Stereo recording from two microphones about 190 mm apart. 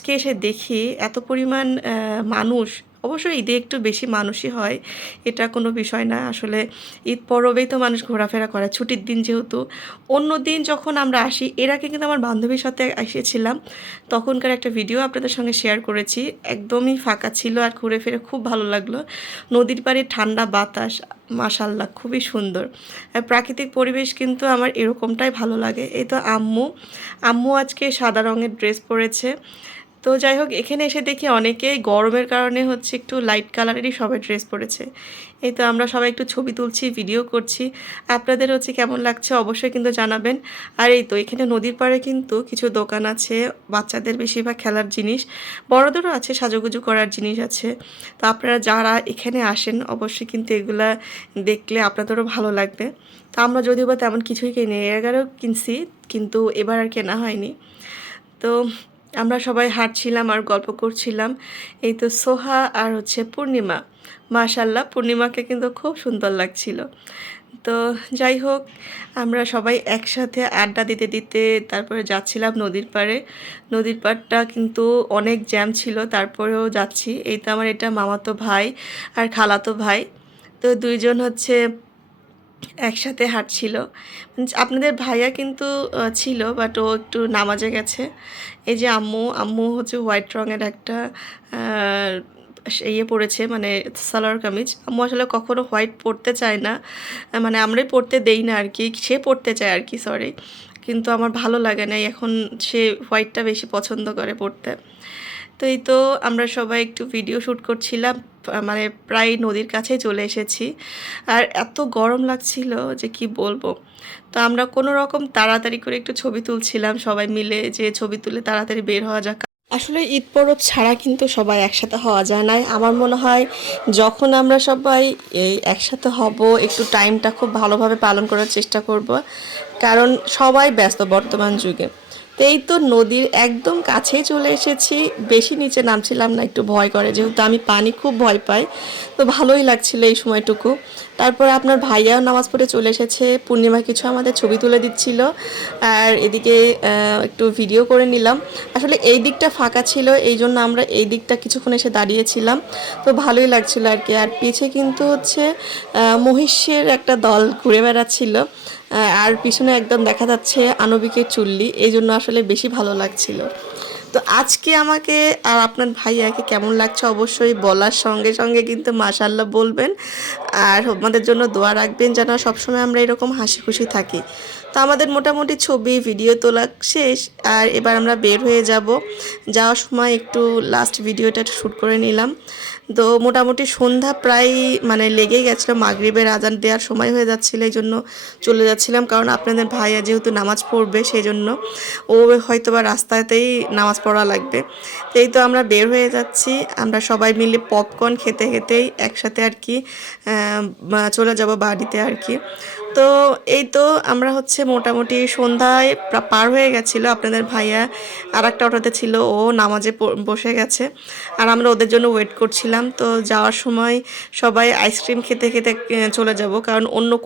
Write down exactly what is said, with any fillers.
আজকে এসে দেখি এত পরিমাণ মানুষ, অবশ্যই ঈদে একটু বেশি মানুষই হয়, এটা কোনো বিষয় না। আসলে ঈদ পরবেই তো মানুষ ঘোরাফেরা করে, ছুটির দিন যেহেতু। অন্য দিন যখন আমরা আসি, এর আগে কিন্তু আমার বান্ধবীর সাথে এসেছিলাম, তখনকার একটা ভিডিও আপনাদের সঙ্গে শেয়ার করেছি। একদমই ফাঁকা ছিল আর ঘুরে ফিরে খুব ভালো লাগলো। নদীর পাড়ে ঠান্ডা বাতাস, মাশাআল্লাহ খুবই সুন্দর। আর প্রাকৃতিক পরিবেশ কিন্তু আমার এরকমটাই ভালো লাগে। এই তো আম্মু আম্মু আজকে সাদা রঙের ড্রেস পরেছে। তো যাই হোক, এখানে এসে দেখি অনেকেই গরমের কারণে হচ্ছে একটু লাইট কালারেরই সবাই ড্রেস পরেছে। এই তো আমরা সবাই একটু ছবি তুলছি, ভিডিও করছি। আপনাদের হচ্ছে কেমন লাগছে অবশ্যই কিন্তু জানাবেন। আর এই তো এখানে নদীর পাড়ে কিন্তু কিছু দোকান আছে, বাচ্চাদের বেশিরভাগ খেলার জিনিস, বড়দেরও আছে, সাজুগুজু করার জিনিস আছে। তো আপনারা যারা এখানে আসেন অবশ্যই কিন্তু এগুলা দেখলে আপনাদেরও ভালো লাগবে। তো আমরা যদিও বা তেমন কিছুই কিনি, এর আগেও কিনছি, কিন্তু এবার আর কেনা হয়নি। তো আমরা সবাই হাঁটছিলাম আর গল্প করছিলাম। এই তো সোহা আর হচ্ছে পূর্ণিমা, মাশাআল্লাহ পূর্ণিমাকে কিন্তু খুব সুন্দর লাগছিল। তো যাই হোক, আমরা সবাই একসাথে আড্ডা দিতে দিতে তারপরে যাচ্ছিলাম নদীর পাড়ে। নদীর পাড়টা কিন্তু অনেক জ্যাম ছিল, তারপরেও যাচ্ছি। এই তো আমার এটা মামাতো ভাই আর খালাতো ভাই, তো দুইজন হচ্ছে একসাথে হাঁটছিল। আপনাদের ভাইয়া কিন্তু ছিল, বাট ও একটু নামাজে গেছে। এই যে আম্মু আম্মু হচ্ছে হোয়াইট রঙের একটা ইয়ে পরেছে, মানে সালোয়ার কামিজ। আম্মু আসলে কখনো হোয়াইট পরতে চায় না, মানে আমরাই পরতে দেই না আর কি, সে পরতে চায় আর কি, সরি, কিন্তু আমার ভালো লাগে না। এখন সে হোয়াইটটা বেশি পছন্দ করে পরতে। তো এই তো আমরা সবাই একটু ভিডিও শ্যুট করছিলাম, মানে প্রায় নদীর কাছে চলে এসেছি। আর এত গরম লাগছিল যে কি বলবো। তো আমরা কোনো রকম তাড়াতাড়ি করে একটু ছবি তুলছিলাম সবাই মিলে, যে ছবি তুলে তাড়াতাড়ি বের হওয়া যাক। আসলে ঈদ পরব ছাড়া কিন্তু সবাই একসাথে হওয়া যায় না। আমার মনে হয় যখন আমরা সবাই এই একসাথে হব, একটু টাইমটা খুব ভালোভাবে পালন করার চেষ্টা করব, কারণ সবাই ব্যস্ত বর্তমান যুগে। তো এই তো নদীর একদম কাছেই চলে এসেছি, বেশি নিচে নামছিলাম না, একটু ভয় করে, যেহেতু আমি পানি খুব ভয় পাই। তো ভালোই লাগছিল এই সময়টুকু। তারপর আপনার ভাইয়াও নামাজ পড়ে চলে এসেছে, পূর্ণিমা কিছু আমাদের ছবি তুলে দিচ্ছিল, আর এদিকে একটু ভিডিও করে নিলাম। আসলে এই দিকটা ফাঁকা ছিল, এই জন্য আমরা এই দিকটা কিছুক্ষণ এসে দাঁড়িয়েছিলাম, তো ভালোই লাগছিল আর কি। আর পিছে কিন্তু হচ্ছে মহিষের একটা দল ঘুরে বেড়াচ্ছিল, আর পিছনে একদম দেখা যাচ্ছে আনবিকের চুল্লি, এই জন্য আসলে বেশি ভালো লাগছিল। তো আজকে আমাকে আর আপনার ভাইয়াকে কেমন লাগছে অবশ্যই বলার সঙ্গে সঙ্গে কিন্তু মাশাআল্লাহ বলবেন, আর আমাদের জন্য দোয়া রাখবেন যেন সবসময় আমরা এরকম হাসি খুশি থাকি। তো আমাদের মোটামুটি ছবি ভিডিও তোলা শেষ, আর এবার আমরা বের হয়ে যাব। যাওয়ার সময় একটু লাস্ট ভিডিওটা শ্যুট করে নিলাম। তো মোটামুটি সন্ধ্যা প্রায় মানে লেগেই গেছিলো, মাগরিবের আজান দেওয়ার সময় হয়ে যাচ্ছিলো, এই জন্য চলে যাচ্ছিলাম। কারণ আপনাদের ভাইয়া যেহেতু নামাজ পড়বে, সেই জন্য ও হয়তো বা রাস্তাতেই নামাজ পড়া লাগবে। তো এই তো আমরা বের হয়ে যাচ্ছি, আমরা সবাই মিলে পপকর্ন খেতে খেতেই একসাথে আর কি চলে যাব বাড়িতে আর কি। তো এই তো আমরা হচ্ছে মোটামুটি সন্ধ্যায় পার হয়ে গেছিলো। আপনাদের ভাইয়া আর একটা অটোতে ছিল, ও নামাজে বসে গেছে, আর আমরা ওদের জন্য ওয়েট করছিলাম। তো যাওয়ার সময় সবাই আইসক্রিম খেতে খেতে চলে যাব, কারণ অন্য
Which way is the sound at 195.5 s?
20° right (ahead or behind).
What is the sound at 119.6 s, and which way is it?
Speech, 35° right (ahead or behind).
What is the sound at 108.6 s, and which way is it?
A woman's voice, 5° right (ahead or behind).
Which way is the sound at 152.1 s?
25° right (ahead or behind).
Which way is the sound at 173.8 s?
25° right (ahead or behind).